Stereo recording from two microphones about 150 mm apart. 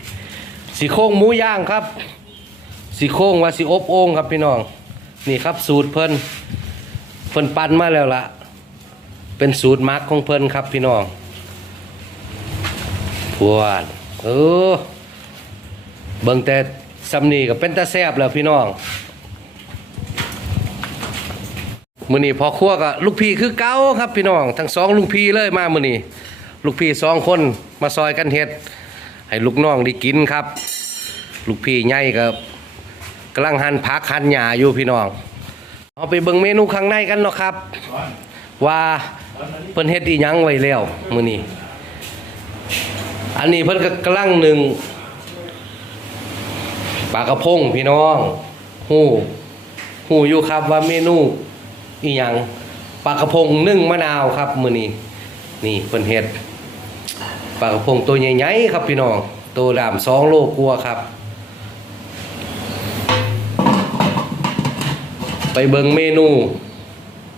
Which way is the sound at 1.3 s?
10° right (ahead or behind).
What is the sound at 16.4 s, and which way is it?
Speech, 15° right (ahead or behind).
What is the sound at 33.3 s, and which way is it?
A man's voice, 10° right (ahead or behind).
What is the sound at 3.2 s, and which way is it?
Speech, 10° right (ahead or behind).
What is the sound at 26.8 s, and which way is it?
Speech, 20° left (ahead or behind).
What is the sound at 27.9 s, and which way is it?
A man's voice, 5° left (ahead or behind).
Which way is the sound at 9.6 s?
15° right (ahead or behind).